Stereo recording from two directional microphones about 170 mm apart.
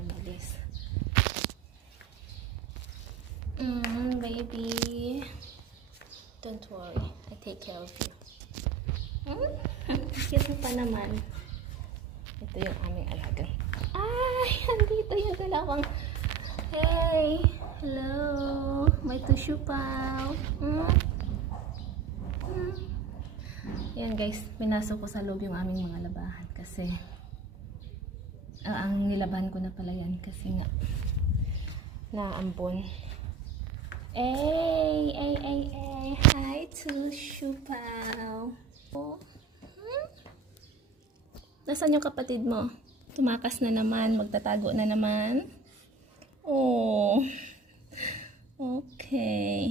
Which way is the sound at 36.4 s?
50° right (ahead or behind).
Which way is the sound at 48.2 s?
50° right (ahead or behind).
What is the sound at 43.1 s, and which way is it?
A woman's voice, 45° right (ahead or behind).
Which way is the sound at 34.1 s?
30° right (ahead or behind).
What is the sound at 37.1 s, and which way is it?
A woman's voice, 50° right (ahead or behind).